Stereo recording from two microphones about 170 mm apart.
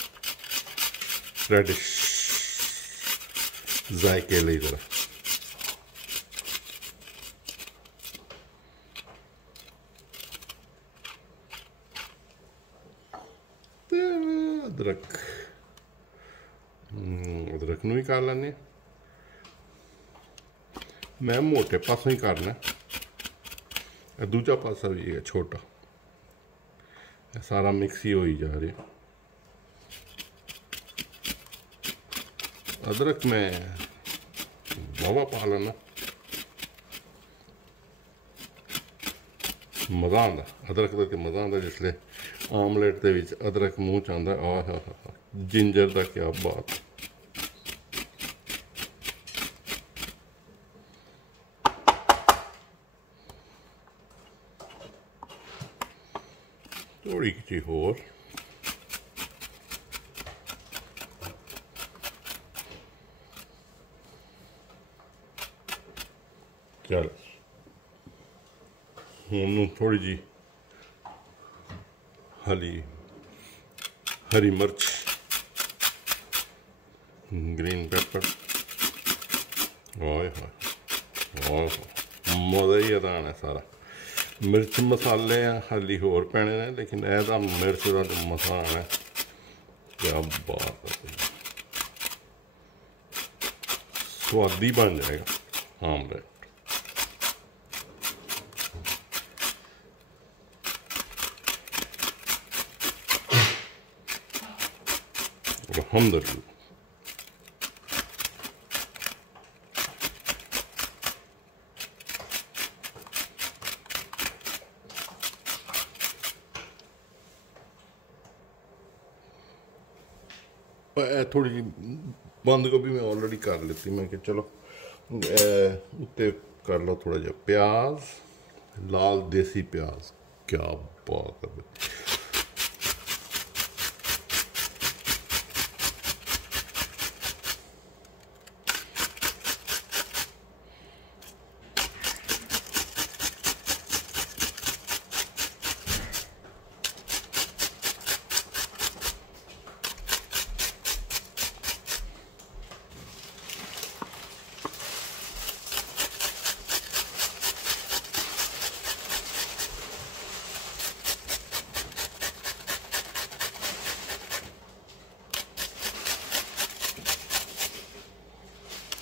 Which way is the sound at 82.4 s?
80° right.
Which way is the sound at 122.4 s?
90° right.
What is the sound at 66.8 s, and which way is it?
Speech, 45° right (ahead or behind).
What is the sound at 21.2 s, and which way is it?
Speech, 75° right (ahead or behind).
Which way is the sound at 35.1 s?
80° right.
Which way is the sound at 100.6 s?
10° left (ahead or behind).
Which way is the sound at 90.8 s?
5° left (ahead or behind).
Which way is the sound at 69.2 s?
60° right (ahead or behind).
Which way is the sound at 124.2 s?
45° right (ahead or behind).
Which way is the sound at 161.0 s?
5° left (ahead or behind).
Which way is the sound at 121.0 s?
55° right (ahead or behind).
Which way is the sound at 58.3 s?
5° left (ahead or behind).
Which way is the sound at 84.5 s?
75° right (ahead or behind).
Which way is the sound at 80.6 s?
5° left (ahead or behind).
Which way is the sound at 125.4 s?
50° right (ahead or behind).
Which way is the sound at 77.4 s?
85° right.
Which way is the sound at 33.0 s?
90° right.